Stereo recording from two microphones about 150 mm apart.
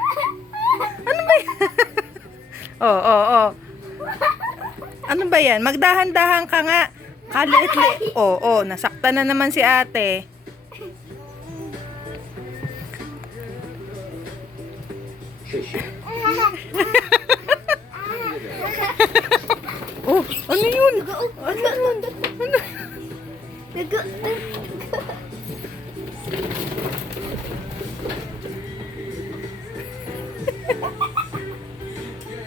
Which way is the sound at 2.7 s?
15° right (ahead or behind).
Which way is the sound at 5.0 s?
20° right (ahead or behind).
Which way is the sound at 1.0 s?
15° right (ahead or behind).